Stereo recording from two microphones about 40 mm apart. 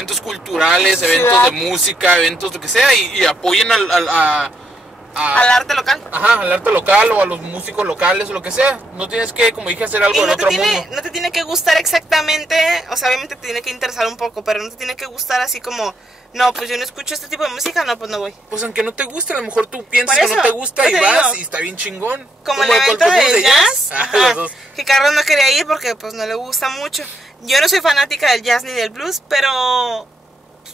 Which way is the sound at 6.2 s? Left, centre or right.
Right.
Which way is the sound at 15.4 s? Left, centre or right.
Centre.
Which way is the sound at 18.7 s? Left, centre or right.
Right.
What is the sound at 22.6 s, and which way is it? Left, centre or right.
Speech, centre.